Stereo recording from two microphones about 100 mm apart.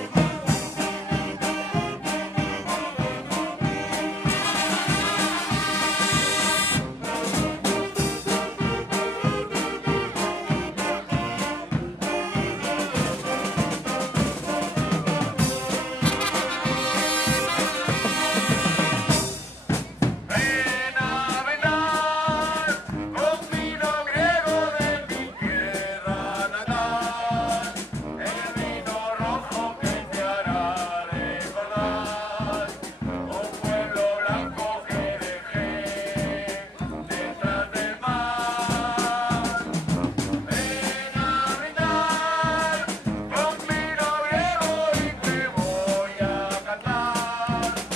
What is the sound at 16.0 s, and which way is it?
Brass instrument, 10° left (ahead or behind).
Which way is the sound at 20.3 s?
5° left (ahead or behind).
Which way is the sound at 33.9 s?
15° left (ahead or behind).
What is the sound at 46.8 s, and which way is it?
Music, 20° right (ahead or behind).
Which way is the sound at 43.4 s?
Centre (ahead or behind).